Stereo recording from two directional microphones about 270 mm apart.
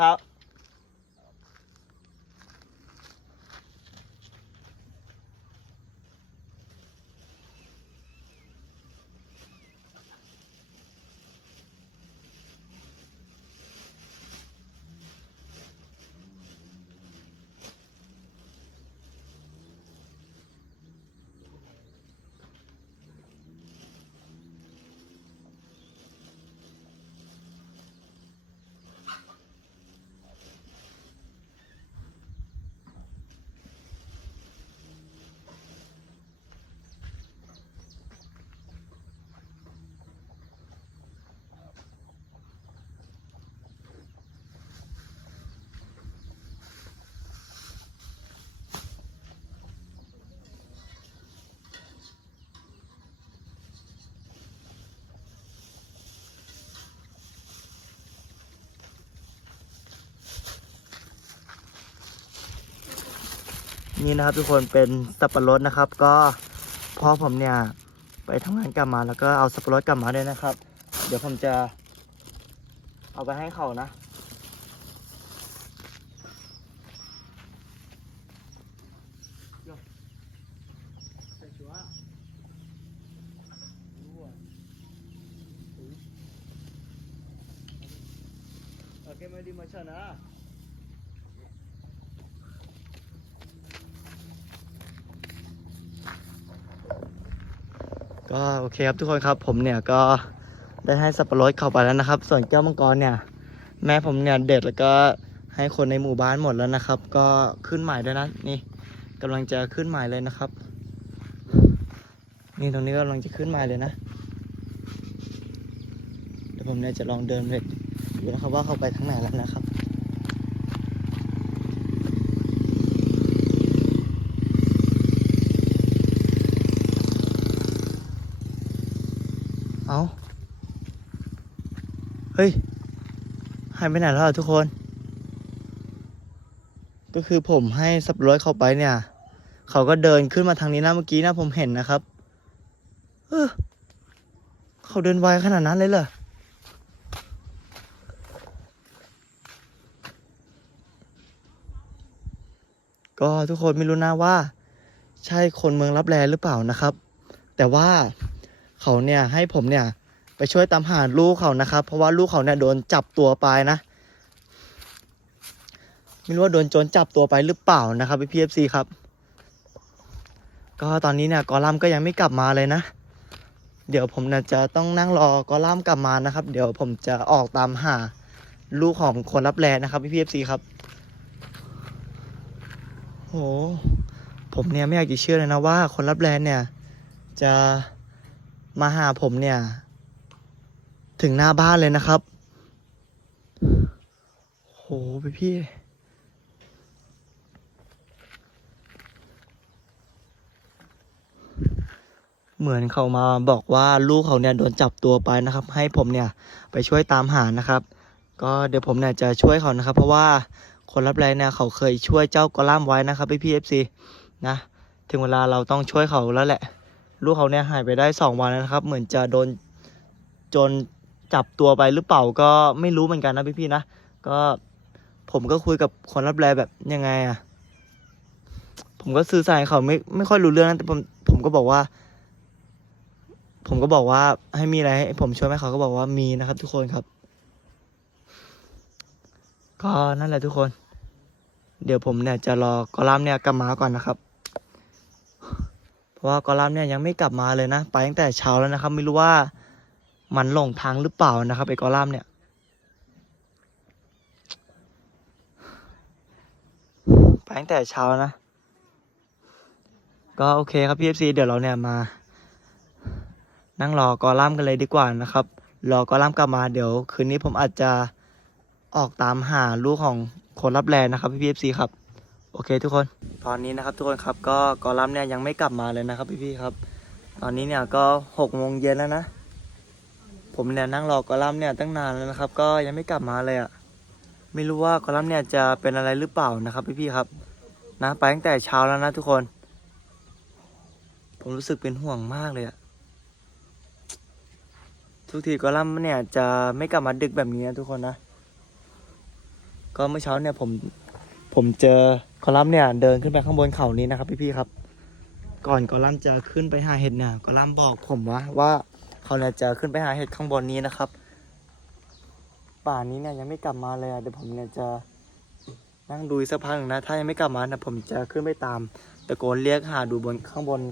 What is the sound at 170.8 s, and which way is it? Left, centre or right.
Speech, centre.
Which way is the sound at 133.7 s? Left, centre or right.
Centre.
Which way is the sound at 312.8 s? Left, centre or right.
Centre.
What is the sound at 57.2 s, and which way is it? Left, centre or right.
Boat, right.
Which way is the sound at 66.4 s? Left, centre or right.
Centre.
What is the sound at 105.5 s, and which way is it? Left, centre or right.
Speech, centre.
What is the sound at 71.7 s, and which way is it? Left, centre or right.
Crumpling, left.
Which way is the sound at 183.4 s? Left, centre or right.
Right.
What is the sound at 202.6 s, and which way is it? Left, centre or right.
Speech, centre.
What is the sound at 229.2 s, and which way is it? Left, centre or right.
Speech, centre.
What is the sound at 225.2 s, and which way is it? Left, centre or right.
Speech, centre.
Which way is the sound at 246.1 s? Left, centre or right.
Centre.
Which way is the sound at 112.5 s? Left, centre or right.
Centre.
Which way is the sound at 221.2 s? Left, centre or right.
Centre.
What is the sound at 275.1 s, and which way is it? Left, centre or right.
Speech, centre.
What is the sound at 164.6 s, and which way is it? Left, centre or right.
Biting, centre.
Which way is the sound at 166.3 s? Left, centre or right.
Centre.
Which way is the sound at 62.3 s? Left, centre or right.
Left.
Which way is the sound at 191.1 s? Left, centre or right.
Centre.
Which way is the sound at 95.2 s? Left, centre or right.
Centre.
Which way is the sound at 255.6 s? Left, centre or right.
Centre.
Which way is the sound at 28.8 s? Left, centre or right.
Right.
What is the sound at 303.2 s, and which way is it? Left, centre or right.
Speech, left.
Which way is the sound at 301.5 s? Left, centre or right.
Left.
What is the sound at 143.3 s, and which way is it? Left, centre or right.
Speech, centre.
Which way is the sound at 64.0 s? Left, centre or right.
Centre.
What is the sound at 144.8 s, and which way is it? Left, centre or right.
Speech, centre.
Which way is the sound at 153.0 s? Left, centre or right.
Centre.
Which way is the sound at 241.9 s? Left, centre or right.
Centre.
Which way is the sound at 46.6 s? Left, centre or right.
Centre.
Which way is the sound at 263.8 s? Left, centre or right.
Centre.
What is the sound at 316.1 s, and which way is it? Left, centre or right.
Speech, centre.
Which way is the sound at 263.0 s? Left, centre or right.
Centre.